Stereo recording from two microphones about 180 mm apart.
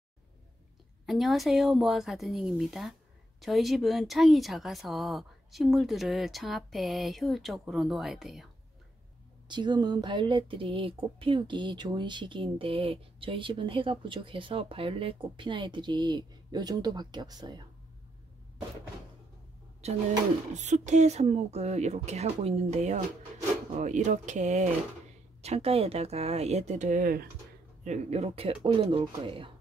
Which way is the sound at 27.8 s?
40° right (ahead or behind).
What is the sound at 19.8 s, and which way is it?
Speech, 35° right (ahead or behind).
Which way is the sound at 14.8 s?
30° right (ahead or behind).